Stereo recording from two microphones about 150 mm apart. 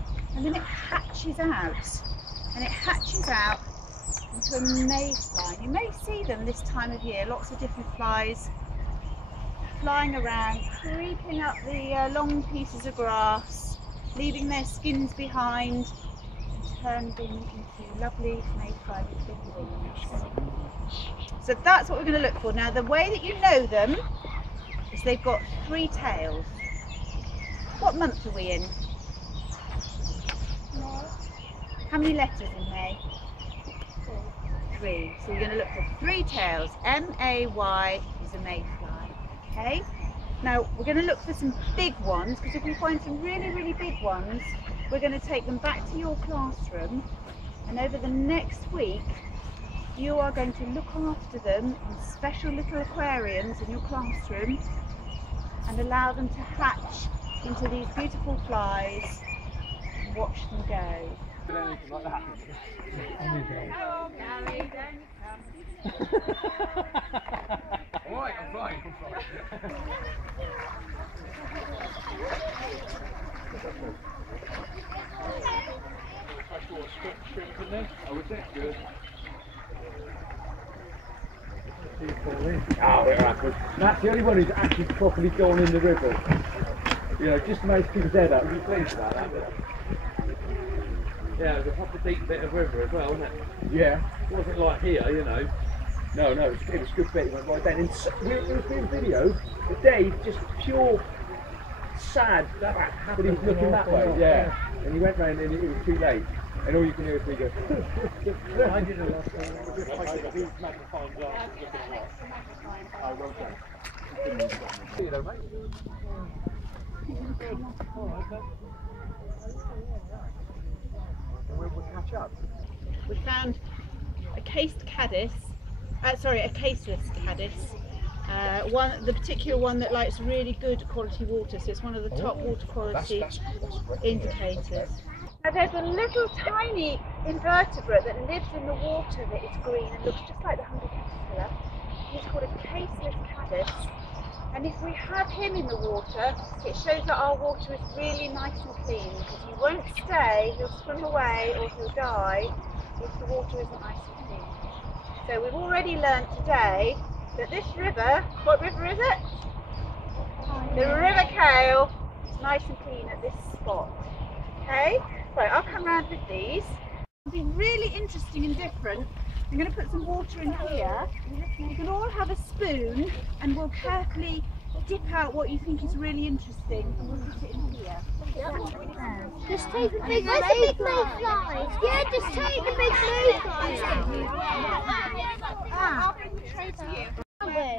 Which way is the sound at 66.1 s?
35° left (ahead or behind).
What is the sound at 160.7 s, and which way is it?
Speech, centre (ahead or behind).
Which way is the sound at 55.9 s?
10° right (ahead or behind).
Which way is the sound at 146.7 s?
5° right (ahead or behind).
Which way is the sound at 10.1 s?
5° right (ahead or behind).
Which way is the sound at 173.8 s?
5° right (ahead or behind).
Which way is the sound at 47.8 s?
10° right (ahead or behind).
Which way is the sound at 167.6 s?
20° right (ahead or behind).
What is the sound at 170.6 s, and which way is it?
Speech, centre (ahead or behind).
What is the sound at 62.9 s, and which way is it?
Speech, 45° left (ahead or behind).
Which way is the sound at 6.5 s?
15° right (ahead or behind).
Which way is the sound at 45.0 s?
10° right (ahead or behind).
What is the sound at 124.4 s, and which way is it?
A woman's voice, 65° right (ahead or behind).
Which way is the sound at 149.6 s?
5° left (ahead or behind).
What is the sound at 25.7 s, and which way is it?
Speech, 15° right (ahead or behind).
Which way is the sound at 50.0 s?
10° right (ahead or behind).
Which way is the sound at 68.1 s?
Centre (ahead or behind).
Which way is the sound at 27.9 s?
10° right (ahead or behind).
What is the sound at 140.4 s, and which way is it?
Speech, 5° left (ahead or behind).